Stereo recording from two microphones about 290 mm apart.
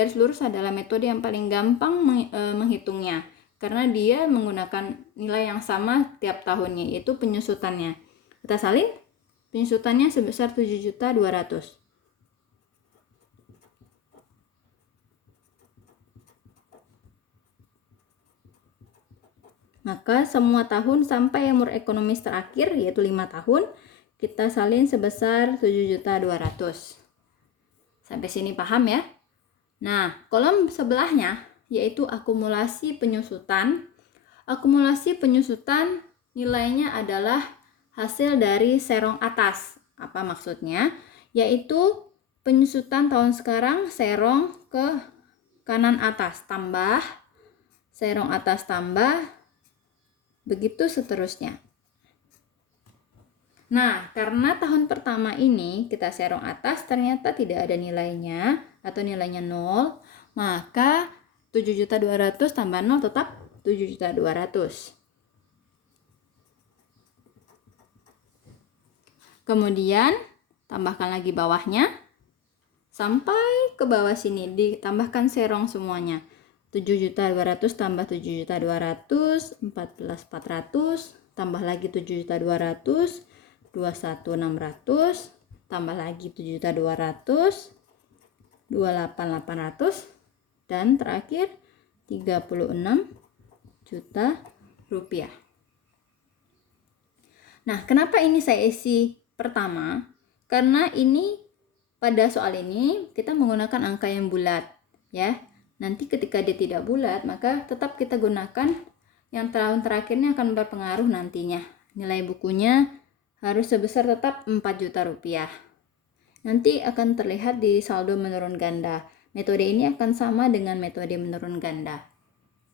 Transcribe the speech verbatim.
Garis lurus adalah metode yang paling gampang menghitungnya karena dia menggunakan nilai yang sama tiap tahunnya, yaitu penyusutannya. Kita salin, penyusutannya sebesar tujuh juta dua ratus ribu. Maka semua tahun sampai umur ekonomis terakhir, yaitu lima tahun, kita salin sebesar tujuh juta dua ratus ribu. Sampai sini paham ya? Nah, kolom sebelahnya yaitu akumulasi penyusutan. Akumulasi penyusutan nilainya adalah hasil dari serong atas. Apa maksudnya? Yaitu penyusutan tahun sekarang serong ke kanan atas tambah, serong atas tambah, begitu seterusnya. Nah, karena tahun pertama ini kita serong atas ternyata tidak ada nilainya atau nilainya nol, maka tujuh juta dua ratus ribu tambah nol tetap tujuh juta dua ratus ribu. Kemudian tambahkan lagi bawahnya sampai ke bawah sini, ditambahkan serong semuanya. tujuh juta dua ratus ribu tambah tujuh juta dua ratus ribu, empat belas ribu empat ratus ribu, tambah lagi tujuh juta dua ratus ribu, dua puluh satu ribu enam ratus ribu, tambah lagi tujuh juta dua ratus ribu, dua puluh delapan ribu delapan ratus ribu, dan terakhir tiga puluh enam juta rupiah. Nah, kenapa ini saya isi pertama? Karena ini pada soal ini kita menggunakan angka yang bulat ya. Nanti ketika dia tidak bulat, maka tetap kita gunakan yang tahun terakhirnya akan berpengaruh nantinya. Nilai bukunya harus sebesar tetap empat juta rupiah. Nanti akan terlihat di saldo menurun ganda. Metode ini akan sama dengan metode menurun ganda.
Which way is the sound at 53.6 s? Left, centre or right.
Left.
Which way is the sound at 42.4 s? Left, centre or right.
Left.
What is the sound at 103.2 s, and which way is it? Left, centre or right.
A woman's voice, left.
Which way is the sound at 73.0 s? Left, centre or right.
Left.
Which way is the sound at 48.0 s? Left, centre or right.
Left.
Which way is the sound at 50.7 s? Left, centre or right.
Left.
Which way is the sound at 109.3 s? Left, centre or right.
Left.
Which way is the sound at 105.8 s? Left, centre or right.
Left.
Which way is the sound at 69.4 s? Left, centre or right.
Left.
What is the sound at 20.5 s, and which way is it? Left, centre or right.
Speech, left.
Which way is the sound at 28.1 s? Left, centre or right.
Left.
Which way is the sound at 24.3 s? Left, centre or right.
Left.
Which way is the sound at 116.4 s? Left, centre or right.
Left.